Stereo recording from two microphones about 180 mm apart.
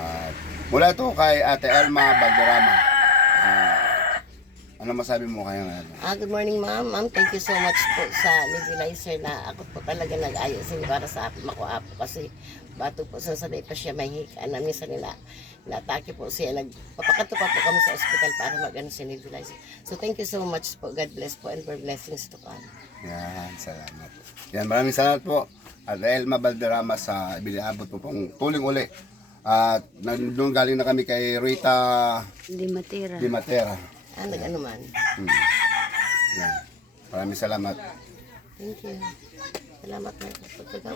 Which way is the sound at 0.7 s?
10° left (ahead or behind).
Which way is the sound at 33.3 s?
15° left (ahead or behind).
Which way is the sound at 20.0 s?
15° right (ahead or behind).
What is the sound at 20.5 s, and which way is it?
Speech, 15° right (ahead or behind).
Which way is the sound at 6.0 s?
10° right (ahead or behind).